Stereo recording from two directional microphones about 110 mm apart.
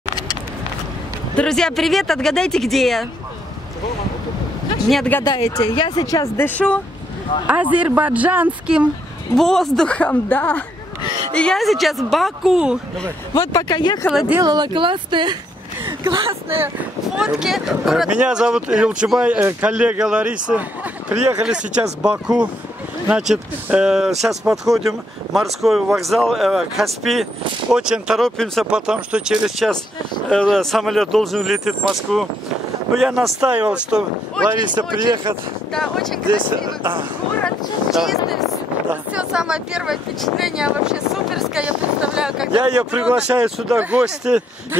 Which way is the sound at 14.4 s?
40° right (ahead or behind).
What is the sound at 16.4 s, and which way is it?
Speech, 20° right (ahead or behind).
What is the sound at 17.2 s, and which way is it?
Speech, 5° right (ahead or behind).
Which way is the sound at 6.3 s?
15° left (ahead or behind).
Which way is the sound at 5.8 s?
40° left (ahead or behind).